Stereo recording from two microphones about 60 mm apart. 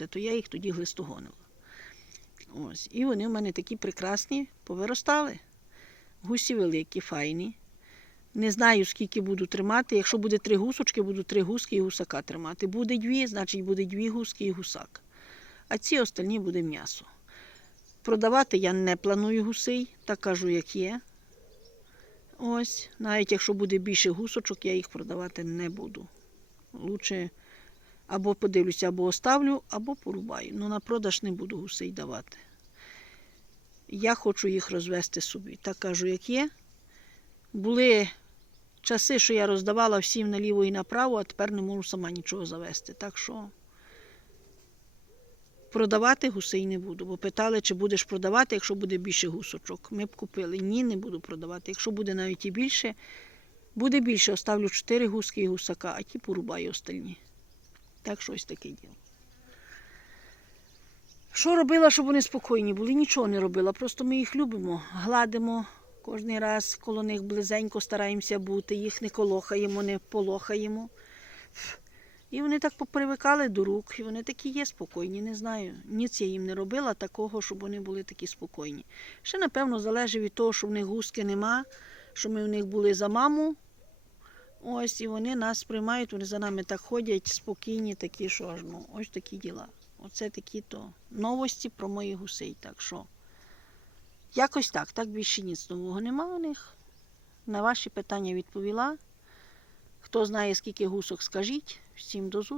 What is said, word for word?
то я їх тоді глистогонила. Ось. І вони в мене такі прекрасні повиростали. Гусі великі, файні. Не знаю, скільки буду тримати. Якщо буде три гусочки, буду три гуски і гусака тримати. Буде дві, значить буде дві гуски і гусак. А ці остальні буде м'ясо. Продавати я не планую гусей, так кажу, як є. Ось, навіть якщо буде більше гусочок, я їх продавати не буду. Лучше або подивлюся, або оставлю, або порубаю. Ну, на продаж не буду гусей давати. Я хочу їх розвести собі. Так кажу, як є. Були часи, що я роздавала всім наліво і направо, а тепер не можу сама нічого завести. Так що продавати гусей не буду. Бо питали, чи будеш продавати, якщо буде більше гусочок. Ми б купили. Ні, не буду продавати. Якщо буде навіть і більше, буде більше, оставлю чотири гуски і гусака, а ті порубаю остальні. Так що ось таке діло. Що робила, щоб вони спокійні були? Нічого не робила. Просто ми їх любимо, гладимо. Кожен раз коло них близенько стараємося бути, їх не колохаємо, не полохаємо. І вони так попривикали до рук, і вони такі є спокійні, не знаю. Ніц я їм не робила такого, щоб вони були такі спокійні. Ще, напевно, залежить від того, що в них гуски нема, що ми в них були за маму. Ось, і вони нас приймають, вони за нами так ходять, спокійні такі, що аж, ну, ось такі діла. Оце такі-то новості про моїх гусей, так що. Якось так, так більше ніц нового нема у них. На ваші питання відповіла. Хто знає, скільки гусок, скажіть. Всім до зустрічі.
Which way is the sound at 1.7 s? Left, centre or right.
Left.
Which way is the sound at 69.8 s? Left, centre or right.
Left.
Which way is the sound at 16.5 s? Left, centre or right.
Left.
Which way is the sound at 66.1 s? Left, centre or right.
Left.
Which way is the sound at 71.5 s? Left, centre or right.
Left.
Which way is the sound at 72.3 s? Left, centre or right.
Left.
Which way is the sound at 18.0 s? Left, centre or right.
Left.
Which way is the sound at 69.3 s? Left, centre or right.
Left.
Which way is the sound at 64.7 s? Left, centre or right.
Left.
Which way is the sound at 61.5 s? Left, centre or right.
Left.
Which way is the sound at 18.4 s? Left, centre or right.
Left.